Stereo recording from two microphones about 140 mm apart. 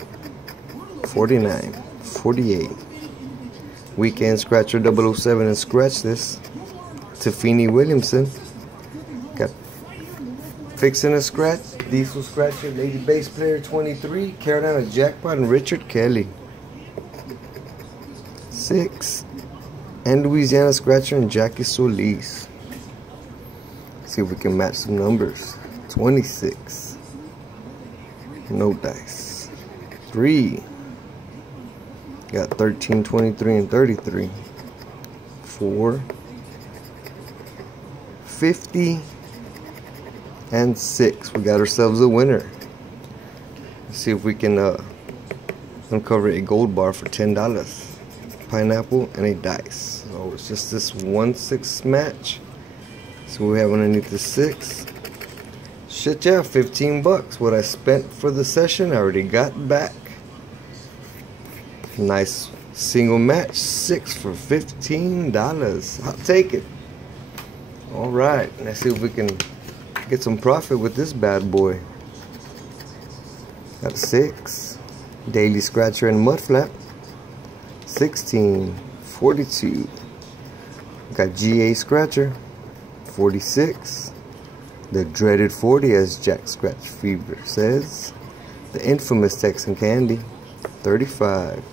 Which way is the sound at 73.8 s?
20° left (ahead or behind).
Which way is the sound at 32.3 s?
20° left (ahead or behind).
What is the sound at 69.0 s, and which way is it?
Speech, centre (ahead or behind).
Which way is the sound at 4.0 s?
15° left (ahead or behind).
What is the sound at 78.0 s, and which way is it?
Speech, 20° left (ahead or behind).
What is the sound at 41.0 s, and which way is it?
Speech, 15° left (ahead or behind).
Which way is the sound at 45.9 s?
5° right (ahead or behind).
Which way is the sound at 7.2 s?
10° left (ahead or behind).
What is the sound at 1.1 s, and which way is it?
Speech, 15° left (ahead or behind).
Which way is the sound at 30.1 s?
15° left (ahead or behind).